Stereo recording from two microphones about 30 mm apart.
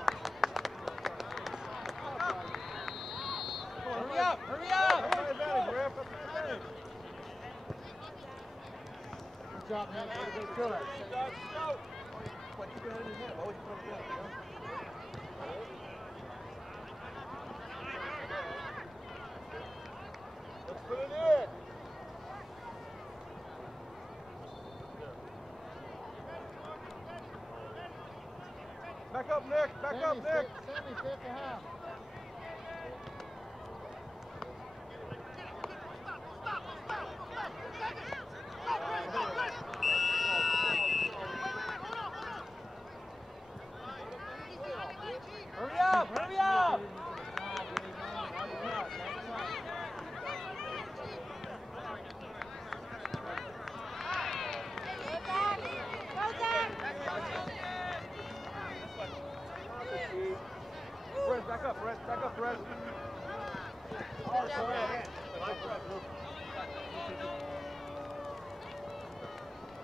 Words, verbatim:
Hurry up! Hurry up! Good job, man. Way to go kill it. What you got in your head? Why would you put it down? Let's put it in. Back up, Nick. Back Sammy, up, Nick. Sammy, stay at the half. Hurry up! Hurry up! Perez, back up, Perez, back up, Perez. Oh, sorry.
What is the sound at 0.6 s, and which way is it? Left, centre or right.
Run, centre.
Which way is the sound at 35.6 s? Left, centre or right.
Centre.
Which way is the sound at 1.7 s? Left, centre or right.
Centre.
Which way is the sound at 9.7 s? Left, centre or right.
Centre.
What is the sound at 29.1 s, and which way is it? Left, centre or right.
Speech, centre.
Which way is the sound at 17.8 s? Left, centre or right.
Centre.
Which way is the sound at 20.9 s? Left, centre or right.
Centre.